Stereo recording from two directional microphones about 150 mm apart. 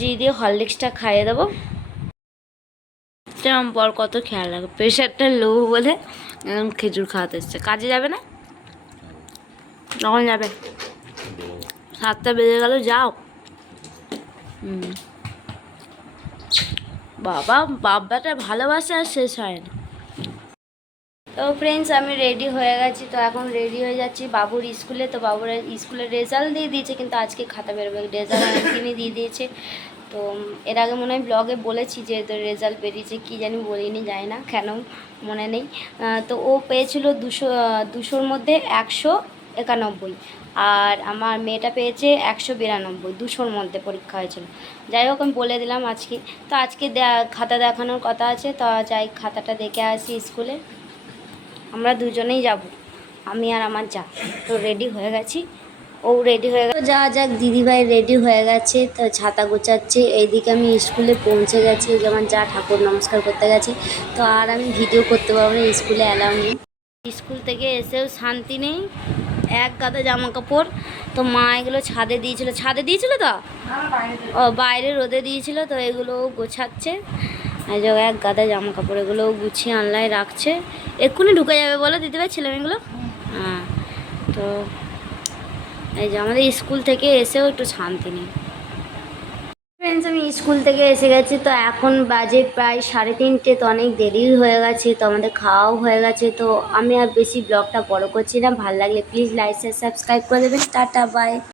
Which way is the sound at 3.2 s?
5° left (ahead or behind).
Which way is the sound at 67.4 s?
5° left (ahead or behind).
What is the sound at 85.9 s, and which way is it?
Speech, centre (ahead or behind).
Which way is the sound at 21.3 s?
5° right (ahead or behind).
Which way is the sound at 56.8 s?
20° right (ahead or behind).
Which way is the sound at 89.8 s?
15° right (ahead or behind).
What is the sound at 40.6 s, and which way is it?
A woman's voice, 5° right (ahead or behind).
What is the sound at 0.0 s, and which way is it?
A woman's voice, 10° right (ahead or behind).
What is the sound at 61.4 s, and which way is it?
A woman's voice, 15° right (ahead or behind).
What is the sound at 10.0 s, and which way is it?
Speech, 5° left (ahead or behind).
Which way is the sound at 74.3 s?
Centre (ahead or behind).